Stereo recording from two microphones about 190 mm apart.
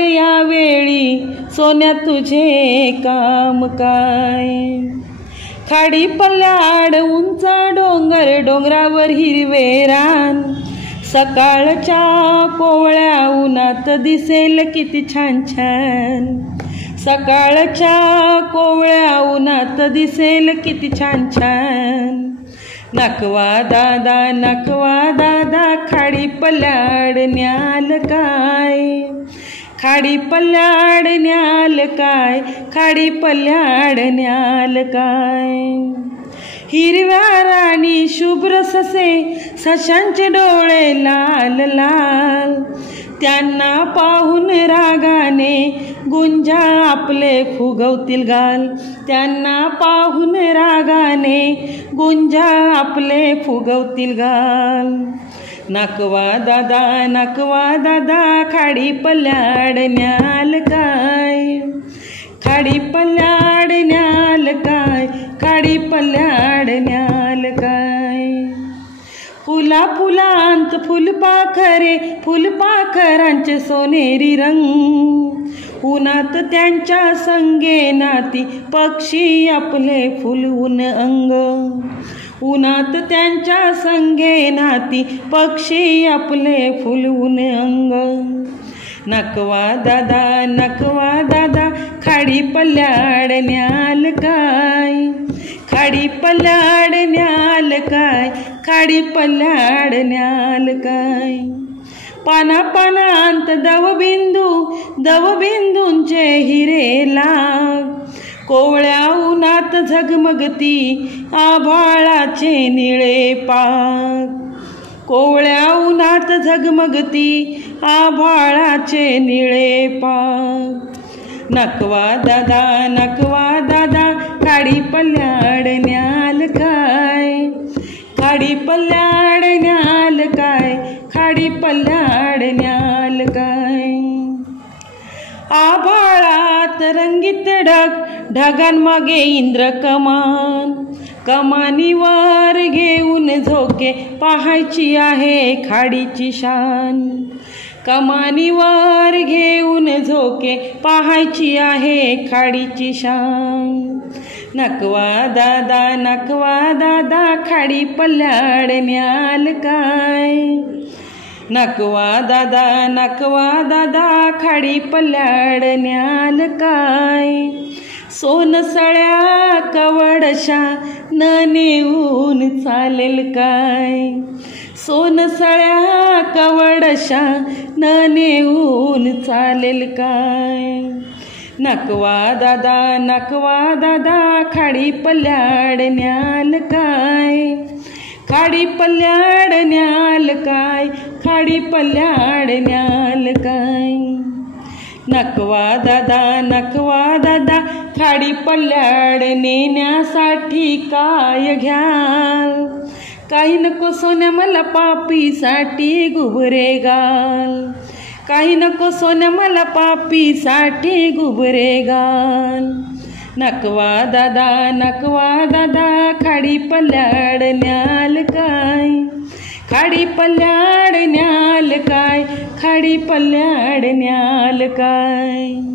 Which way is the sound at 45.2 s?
40° left (ahead or behind).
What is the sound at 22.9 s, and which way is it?
Music, 35° left (ahead or behind).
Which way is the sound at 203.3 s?
40° left (ahead or behind).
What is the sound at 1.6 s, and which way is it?
Female singing, 30° left (ahead or behind).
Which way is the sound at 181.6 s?
40° left (ahead or behind).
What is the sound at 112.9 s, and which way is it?
Speech, 40° left (ahead or behind).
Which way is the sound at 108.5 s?
40° left (ahead or behind).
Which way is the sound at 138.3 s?
40° left (ahead or behind).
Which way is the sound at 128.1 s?
40° left (ahead or behind).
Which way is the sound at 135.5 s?
45° left (ahead or behind).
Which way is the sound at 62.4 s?
40° left (ahead or behind).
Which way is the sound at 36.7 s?
40° left (ahead or behind).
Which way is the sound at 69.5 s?
40° left (ahead or behind).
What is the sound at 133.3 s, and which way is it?
Music, 45° left (ahead or behind).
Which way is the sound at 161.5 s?
35° left (ahead or behind).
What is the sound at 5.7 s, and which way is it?
Female singing, 35° left (ahead or behind).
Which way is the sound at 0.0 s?
30° left (ahead or behind).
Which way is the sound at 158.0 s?
45° left (ahead or behind).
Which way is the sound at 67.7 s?
45° left (ahead or behind).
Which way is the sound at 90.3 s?
40° left (ahead or behind).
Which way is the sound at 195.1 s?
40° left (ahead or behind).